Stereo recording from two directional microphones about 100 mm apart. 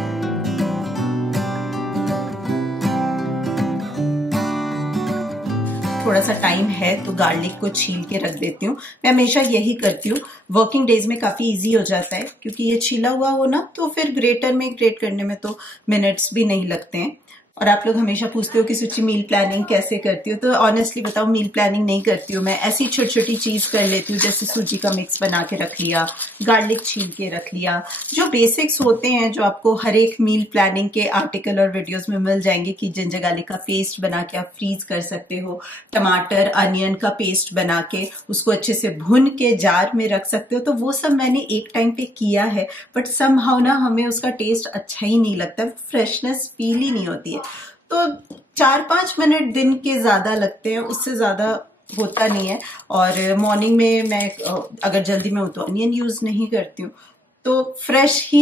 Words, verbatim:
थोड़ा सा टाइम है तो गार्लिक को छील के रख देती हूँ। मैं हमेशा यही करती हूँ, वर्किंग डेज में काफी इजी हो जाता है क्योंकि ये छीला हुआ हो ना तो फिर ग्रेटर में ग्रेट करने में तो मिनट्स भी नहीं लगते हैं। और आप लोग हमेशा पूछते हो कि सुचि मील प्लानिंग कैसे करती हो, तो ऑनेस्टली बताओ मील प्लानिंग नहीं करती हूँ मैं, ऐसी छोटी छोटी चीज कर लेती हूँ जैसे सूजी का मिक्स बना के रख लिया, गार्लिक छील के रख लिया, जो बेसिक्स होते हैं जो आपको हर एक मील प्लानिंग के आर्टिकल और वीडियोस में मिल जाएंगे कि जिंजर गार्लिक का पेस्ट बना के आप फ्रीज कर सकते हो, टमाटर अनियन का पेस्ट बना के उसको अच्छे से भुन के जार में रख सकते हो। तो वो सब मैंने एक टाइम पे किया है, बट समहाउ ना हमें उसका टेस्ट अच्छा ही नहीं लगता, फ्रेशनेस फील ही नहीं होती है। तो चार पांच मिनट दिन के ज्यादा लगते हैं, उससे ज्यादा होता नहीं है। और मॉर्निंग में मैं अगर जल्दी में हूं तो अनियन यूज नहीं करती हूँ, तो फ्रेश ही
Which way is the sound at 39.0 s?
15° left (ahead or behind).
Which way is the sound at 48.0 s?
15° left (ahead or behind).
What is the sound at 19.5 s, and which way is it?
Speech, 20° left (ahead or behind).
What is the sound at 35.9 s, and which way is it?
Speech, 15° left (ahead or behind).